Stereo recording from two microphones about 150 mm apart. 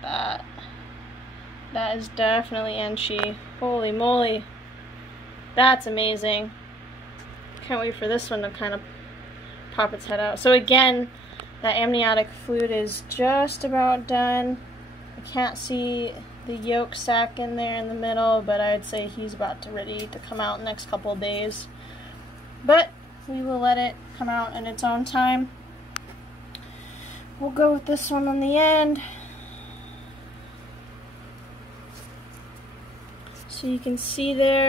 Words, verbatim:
that. That is definitely Enchi. Holy moly. That's amazing. Can't wait for this one to kind of pop its head out. So again, that amniotic fluid is just about done. I can't see the yolk sac in there in the middle, but I'd say he's about to ready to come out in the next couple of days. But we will let it come out in its own time. We'll go with this one on the end. So you can see there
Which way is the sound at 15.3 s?
30° left (ahead or behind).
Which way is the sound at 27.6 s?
50° left (ahead or behind).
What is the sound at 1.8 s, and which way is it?
Speech, 40° left (ahead or behind).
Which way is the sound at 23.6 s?
30° left (ahead or behind).